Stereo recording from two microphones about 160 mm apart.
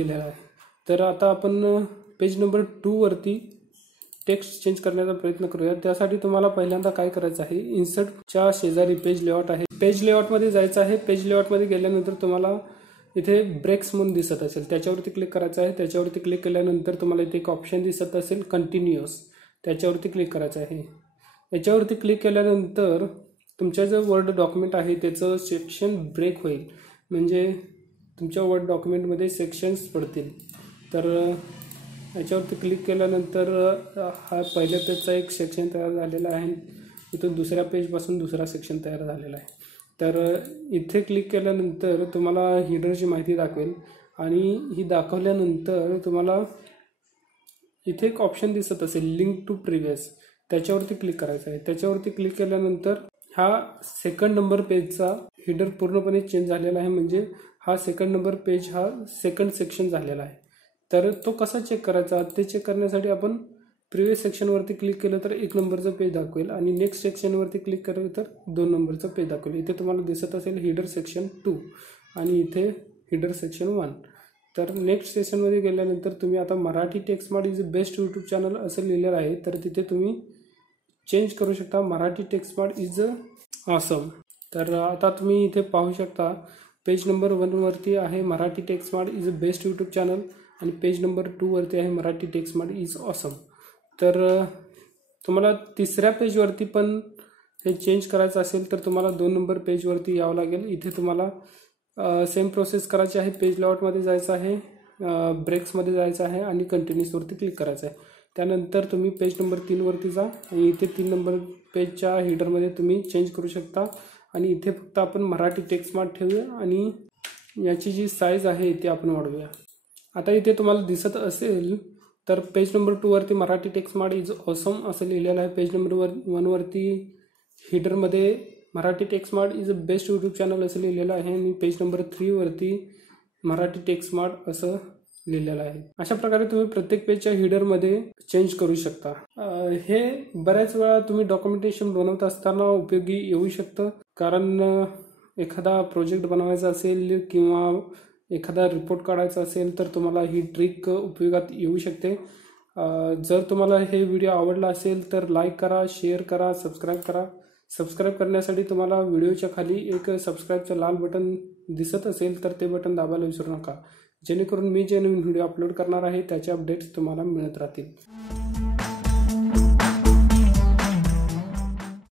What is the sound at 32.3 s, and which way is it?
Speech, 45° right (ahead or behind).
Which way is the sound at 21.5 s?
40° right (ahead or behind).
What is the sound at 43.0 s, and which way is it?
Speech, 40° right (ahead or behind).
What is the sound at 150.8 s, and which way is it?
Speech, 40° right (ahead or behind).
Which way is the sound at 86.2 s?
40° right (ahead or behind).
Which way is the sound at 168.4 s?
Centre (ahead or behind).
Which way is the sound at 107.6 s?
40° right (ahead or behind).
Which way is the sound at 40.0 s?
45° right (ahead or behind).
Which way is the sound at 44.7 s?
45° right (ahead or behind).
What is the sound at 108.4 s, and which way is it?
Speech, 40° right (ahead or behind).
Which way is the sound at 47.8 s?
45° right (ahead or behind).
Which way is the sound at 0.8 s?
35° right (ahead or behind).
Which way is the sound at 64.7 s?
40° right (ahead or behind).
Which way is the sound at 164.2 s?
35° right (ahead or behind).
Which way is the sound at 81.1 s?
40° right (ahead or behind).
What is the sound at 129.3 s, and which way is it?
Speech, 35° right (ahead or behind).